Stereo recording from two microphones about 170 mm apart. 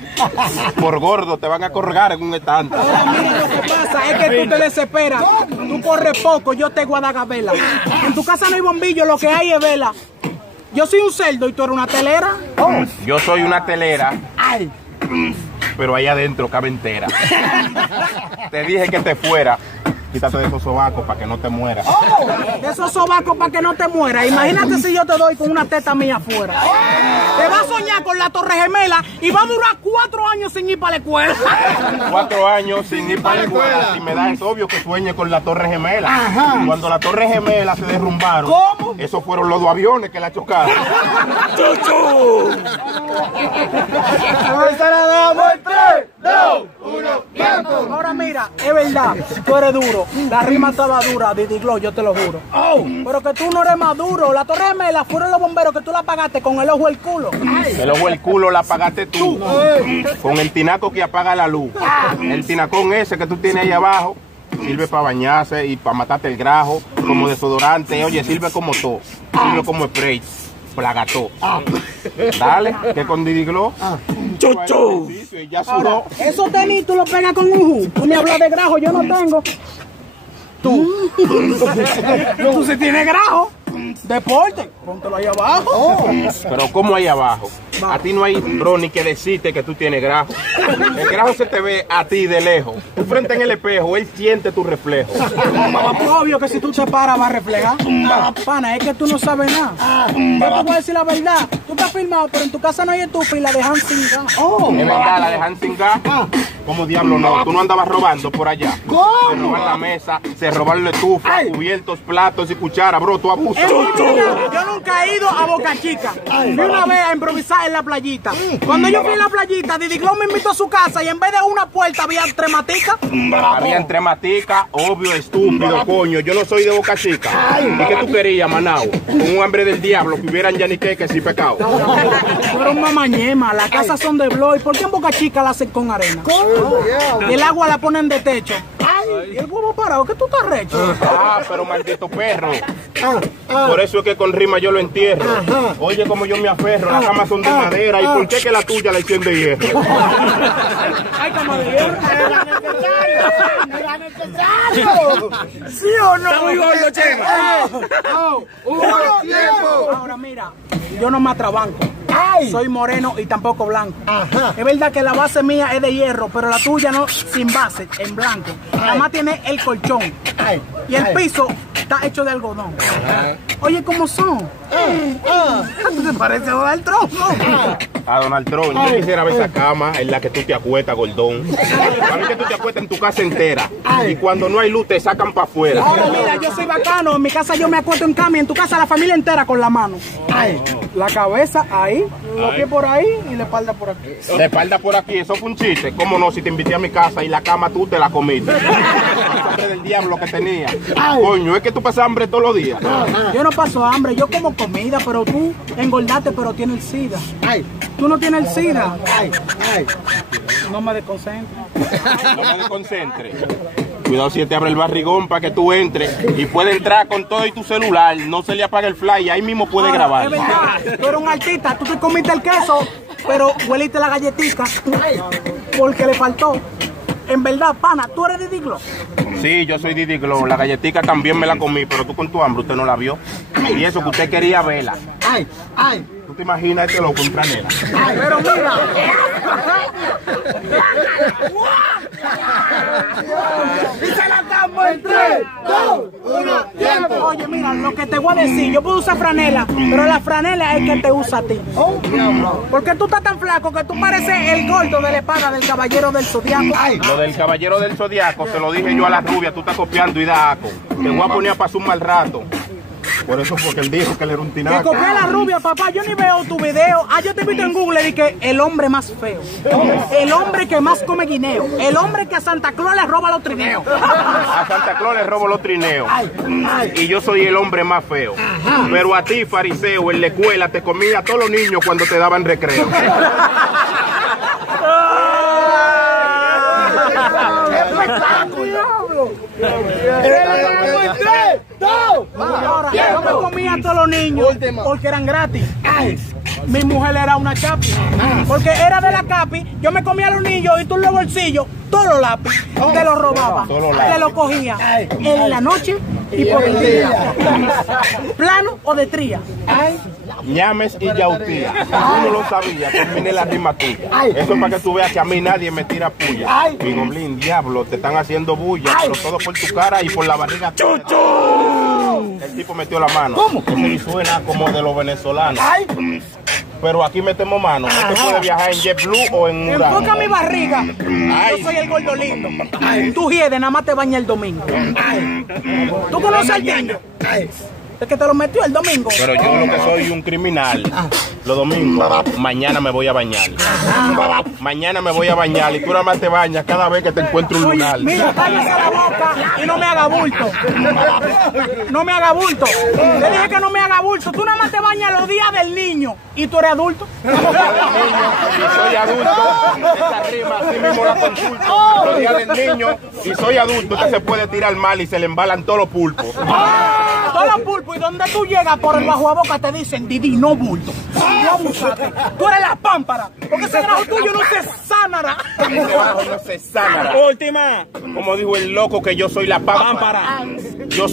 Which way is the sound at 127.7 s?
Centre (ahead or behind).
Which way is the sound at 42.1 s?
40° left (ahead or behind).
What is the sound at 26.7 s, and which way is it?
Speech, 70° left (ahead or behind).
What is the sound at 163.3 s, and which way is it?
A man's voice, centre (ahead or behind).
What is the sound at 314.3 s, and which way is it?
Speech, centre (ahead or behind).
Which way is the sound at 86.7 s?
5° left (ahead or behind).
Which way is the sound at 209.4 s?
35° left (ahead or behind).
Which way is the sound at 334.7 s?
60° left (ahead or behind).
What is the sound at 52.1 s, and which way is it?
Speech, 45° left (ahead or behind).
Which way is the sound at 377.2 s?
50° left (ahead or behind).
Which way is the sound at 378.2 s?
15° left (ahead or behind).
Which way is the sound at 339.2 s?
70° left (ahead or behind).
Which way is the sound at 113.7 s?
55° left (ahead or behind).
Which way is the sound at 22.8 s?
Centre (ahead or behind).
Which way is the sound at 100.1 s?
35° left (ahead or behind).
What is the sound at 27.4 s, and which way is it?
Speech, centre (ahead or behind).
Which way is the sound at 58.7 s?
5° right (ahead or behind).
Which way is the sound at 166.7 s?
30° left (ahead or behind).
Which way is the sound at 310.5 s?
45° left (ahead or behind).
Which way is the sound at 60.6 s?
Centre (ahead or behind).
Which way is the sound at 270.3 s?
Centre (ahead or behind).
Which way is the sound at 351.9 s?
5° left (ahead or behind).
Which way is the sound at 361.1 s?
45° right (ahead or behind).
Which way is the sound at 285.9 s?
10° left (ahead or behind).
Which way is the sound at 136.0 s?
40° left (ahead or behind).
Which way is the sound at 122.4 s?
40° left (ahead or behind).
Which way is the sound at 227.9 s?
5° left (ahead or behind).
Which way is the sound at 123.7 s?
15° left (ahead or behind).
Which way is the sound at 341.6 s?
20° right (ahead or behind).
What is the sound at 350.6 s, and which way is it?
Speech, 55° left (ahead or behind).